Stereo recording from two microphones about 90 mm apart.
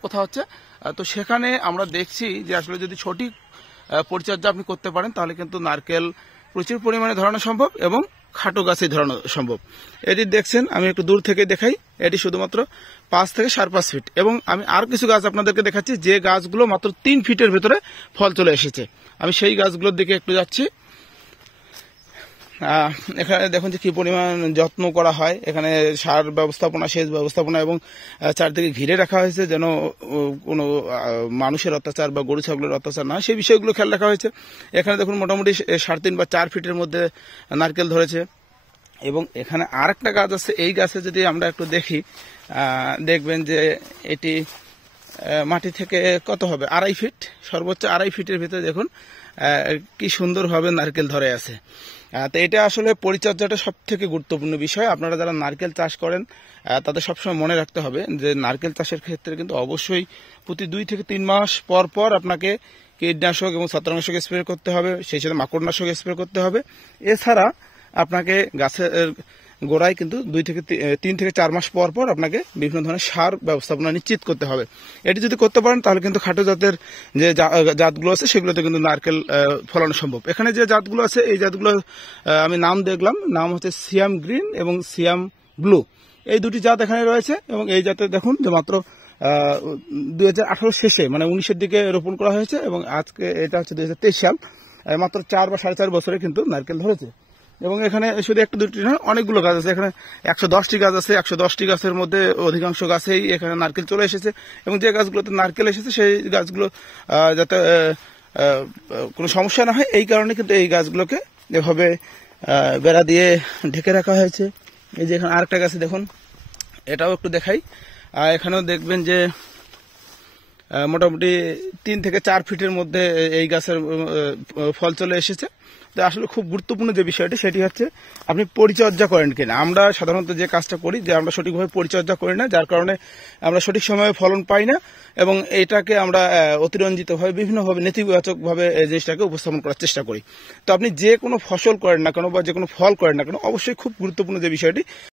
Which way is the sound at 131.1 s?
10° left (ahead or behind).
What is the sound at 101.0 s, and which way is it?
Speech, 20° left (ahead or behind).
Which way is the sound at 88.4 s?
50° right (ahead or behind).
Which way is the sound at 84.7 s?
Centre (ahead or behind).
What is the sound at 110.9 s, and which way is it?
Speech, 30° left (ahead or behind).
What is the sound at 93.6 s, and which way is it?
Speech, 45° right (ahead or behind).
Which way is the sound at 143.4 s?
20° left (ahead or behind).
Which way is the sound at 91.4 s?
5° right (ahead or behind).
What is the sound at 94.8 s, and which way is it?
Speech, 30° right (ahead or behind).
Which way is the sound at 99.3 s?
25° left (ahead or behind).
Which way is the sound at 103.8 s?
30° left (ahead or behind).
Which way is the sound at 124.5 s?
Centre (ahead or behind).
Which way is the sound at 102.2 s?
30° left (ahead or behind).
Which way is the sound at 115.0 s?
25° right (ahead or behind).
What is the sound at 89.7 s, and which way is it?
A man's voice, 40° right (ahead or behind).